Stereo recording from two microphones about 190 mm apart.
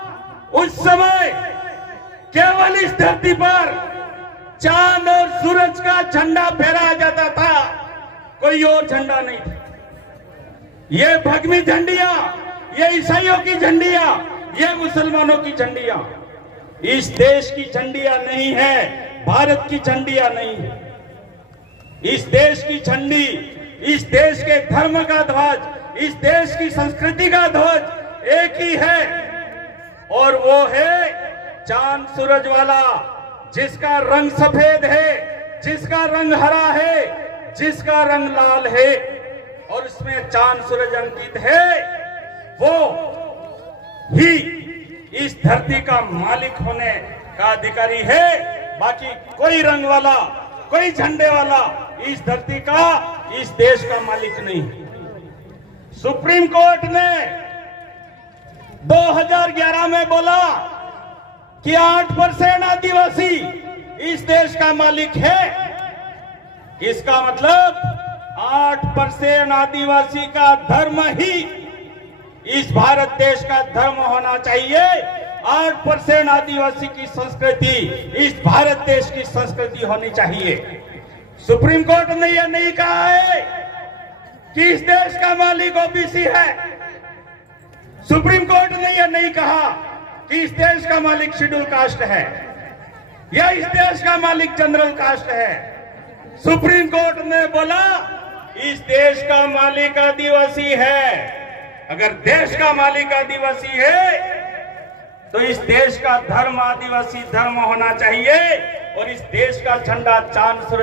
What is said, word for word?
उस समय केवल इस धरती पर चांद और सूरज का झंडा फहराया जाता था, कोई और झंडा नहीं था। ये भगवी झंडियां, ये ईसाइयों की झंडियां, ये मुसलमानों की झंडियां इस देश की झंडियां नहीं है, भारत की झंडियां नहीं है। इस देश की झंडी, इस देश के धर्म का ध्वज, इस देश की संस्कृति का ध्वज एक ही है और वो है चांद सूरज वाला, जिसका रंग सफेद है, जिसका रंग हरा है, जिसका रंग लाल है और उसमें चांद सूरज अंकित है। वो ही इस धरती का मालिक होने का अधिकारी है। बाकी कोई रंग वाला, कोई झंडे वाला इस धरती का, इस देश का मालिक नहीं। सुप्रीम कोर्ट ने दो हज़ार ग्यारह में बोला कि आठ परसेंट आदिवासी इस देश का मालिक है। इसका मतलब आठ परसेंट आदिवासी का धर्म ही इस भारत देश का धर्म होना चाहिए। आठ परसेंट आदिवासी की संस्कृति इस भारत देश की संस्कृति होनी चाहिए। सुप्रीम कोर्ट ने यह नहीं कहा है कि इस देश का मालिक ओबीसी है। सुप्रीम कोर्ट ने यह नहीं कहा कि इस देश का मालिक शेड्यूल कास्ट है या इस देश का मालिक जनरल कास्ट है। सुप्रीम कोर्ट ने बोला इस देश का मालिक आदिवासी है। अगर देश का मालिक आदिवासी है तो इस देश का धर्म आदिवासी धर्म होना चाहिए और इस देश का झंडा चांद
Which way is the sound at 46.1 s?
20° right (ahead or behind).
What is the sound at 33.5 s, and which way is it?
A man's voice, 20° right (ahead or behind).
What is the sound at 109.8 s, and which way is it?
A man's voice, 40° right (ahead or behind).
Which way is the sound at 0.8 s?
20° right (ahead or behind).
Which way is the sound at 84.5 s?
20° right (ahead or behind).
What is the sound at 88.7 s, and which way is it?
A man's voice, 20° right (ahead or behind).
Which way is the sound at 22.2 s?
20° right (ahead or behind).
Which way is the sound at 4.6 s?
20° right (ahead or behind).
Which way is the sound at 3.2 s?
20° right (ahead or behind).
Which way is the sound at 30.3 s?
20° right (ahead or behind).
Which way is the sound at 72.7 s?
20° right (ahead or behind).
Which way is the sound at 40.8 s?
20° right (ahead or behind).